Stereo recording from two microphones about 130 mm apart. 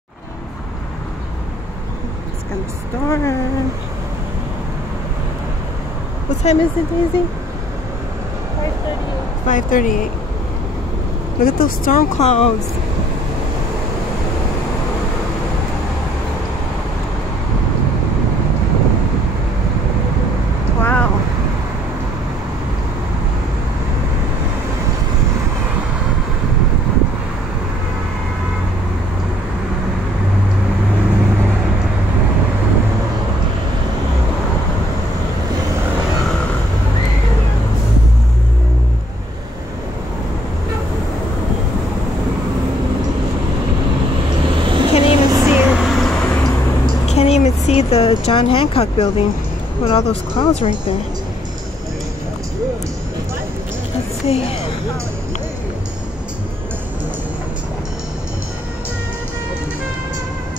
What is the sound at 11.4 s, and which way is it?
Speech, 90° left.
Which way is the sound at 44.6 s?
40° right (ahead or behind).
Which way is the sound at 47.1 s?
55° left (ahead or behind).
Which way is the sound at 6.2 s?
55° left (ahead or behind).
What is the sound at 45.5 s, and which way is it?
Vehicle, 10° right (ahead or behind).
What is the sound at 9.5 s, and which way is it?
Speech, 85° left.